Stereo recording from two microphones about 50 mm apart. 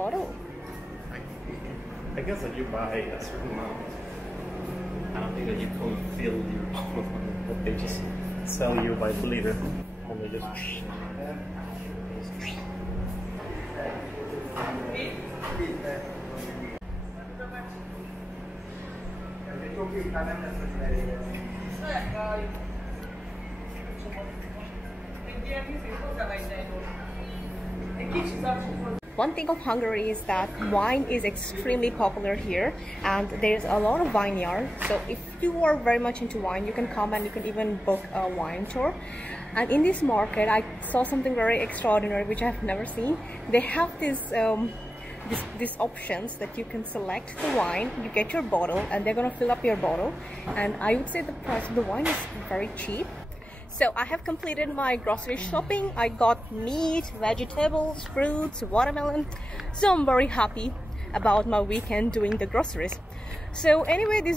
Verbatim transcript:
Bottle? I, I guess that you buy a certain amount. I don't think that you can fill your bottle, but they just sell you by the liter. And they just. One thing of Hungary is that wine is extremely popular here, and there's a lot of vineyards. So if you are very much into wine, you can come and you can even book a wine tour. And in this market, I saw something very extraordinary which I've never seen. They have this um, This, these options that you can select the wine, you get your bottle, and they're gonna fill up your bottle. And I would say the price of the wine is very cheap. So I have completed my grocery shopping. I got meat, vegetables, fruits, watermelon. So I'm very happy about my weekend doing the groceries. So anyway, this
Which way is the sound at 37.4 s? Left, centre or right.
Left.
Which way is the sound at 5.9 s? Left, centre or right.
Centre.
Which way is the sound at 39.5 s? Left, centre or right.
Left.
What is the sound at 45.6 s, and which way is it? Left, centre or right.
A woman's voice, left.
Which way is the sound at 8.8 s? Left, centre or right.
Left.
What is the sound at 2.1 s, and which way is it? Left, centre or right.
Speech, centre.